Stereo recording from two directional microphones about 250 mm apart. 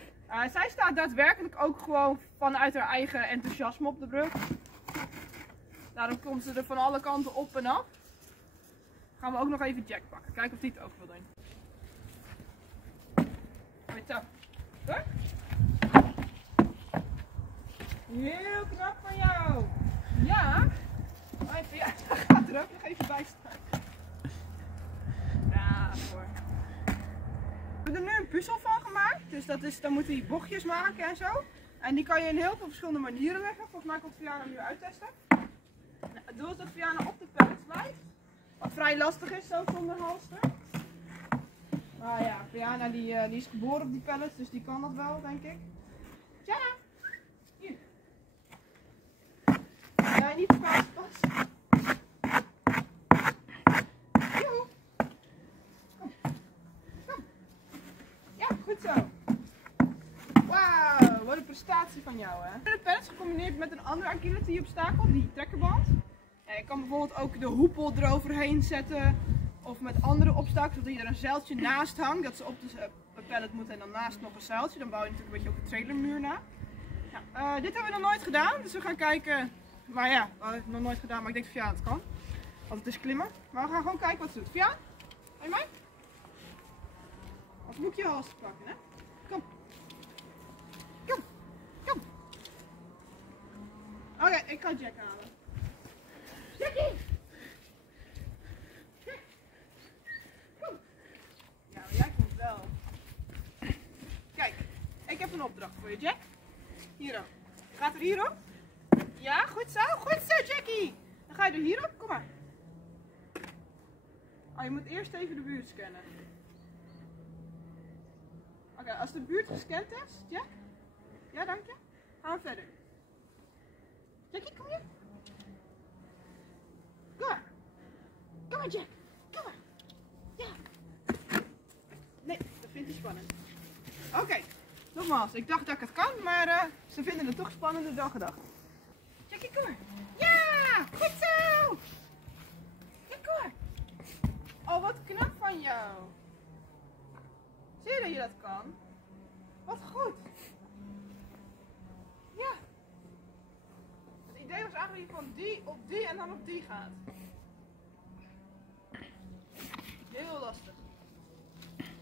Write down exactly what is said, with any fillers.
Uh, zij staat daadwerkelijk ook gewoon vanuit haar eigen enthousiasme op de brug. Daarom komt ze er van alle kanten op en af. Gaan we ook nog even Jack pakken. Kijken of die het ook wil doen. Goed zo. Goed? Heel knap van jou. Ja. Ja, daar gaat er ook nog even bij staan. Ja, hoor. We hebben er nu een puzzel van gemaakt. Dus dat is, dan moet hij bochtjes maken en zo. En die kan je in heel veel verschillende manieren leggen. Volgens mij komt Viana nu uittesten. Nou, het doel is dat Viana op de pellets blijft. Wat vrij lastig is zo zonder halster. Maar ja, Viana die, uh, die is geboren op die pellets, dus die kan dat wel, denk ik. Tjana! Hier. Ja, niet pas, pas. Joe. Kom. Kom. Ja, goed zo. Wauw, wat een prestatie van jou, hè. De pellets gecombineerd met een andere agility obstakel, die trekkerband. Ja, je kan bijvoorbeeld ook de hoepel eroverheen zetten. Of met andere obstakels, zodat je er een zeiltje naast hangt. Dat ze op de pallet moeten en dan naast nog een zeiltje. Dan bouw je natuurlijk een beetje ook een trailermuur na. Ja, uh, dit hebben we nog nooit gedaan, dus we gaan kijken. Maar ja, we hebben het nog nooit gedaan, maar ik denk dat Viana het kan. Want het is klimmen. Maar we gaan gewoon kijken wat ze doet. Viana, ga je mee? Als boekje hals te pakken, hè? Kom. Kom. Kom. Oké, okay, ik ga Jack halen. Jackie! Kom. Ja, jij komt wel. Kijk, ik heb een opdracht voor je, Jack. Hierop. Gaat er hierop? Ja, goed zo. Goed zo, Jackie. Dan ga je er hierop. Kom maar. Oh, je moet eerst even de buurt scannen. Oké, okay, als de buurt gescand is, Jack. Ja, dank je. Gaan we verder. Jackie, kom hier. Kom maar. Kom maar, Jack. Kom maar. Ja. Nee, dat vindt hij spannend. Oké, okay. Nogmaals, ik dacht dat ik het kan, maar uh, ze vinden het toch spannender dan gedacht. Jackie, kom maar. Ja, goed zo. Ja, kom maar. Oh, wat knap van jou. Zie je dat je dat kan? Wat goed. Ja. Het idee was eigenlijk dat je van die op die en dan op die gaat. Heel lastig.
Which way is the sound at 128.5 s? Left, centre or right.
Centre.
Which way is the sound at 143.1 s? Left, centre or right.
Right.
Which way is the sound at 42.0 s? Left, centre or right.
Centre.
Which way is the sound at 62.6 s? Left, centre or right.
Centre.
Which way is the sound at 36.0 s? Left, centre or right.
Centre.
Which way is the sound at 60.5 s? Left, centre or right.
Left.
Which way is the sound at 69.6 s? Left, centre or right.
Centre.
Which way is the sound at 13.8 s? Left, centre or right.
Centre.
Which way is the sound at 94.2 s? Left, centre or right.
Right.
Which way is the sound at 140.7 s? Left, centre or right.
Right.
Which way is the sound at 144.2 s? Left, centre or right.
Centre.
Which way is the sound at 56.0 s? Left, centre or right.
Left.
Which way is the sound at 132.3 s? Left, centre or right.
Left.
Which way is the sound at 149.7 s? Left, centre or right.
Centre.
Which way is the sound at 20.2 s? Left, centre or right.
Centre.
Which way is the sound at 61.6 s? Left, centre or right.
Centre.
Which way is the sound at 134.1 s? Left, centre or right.
Left.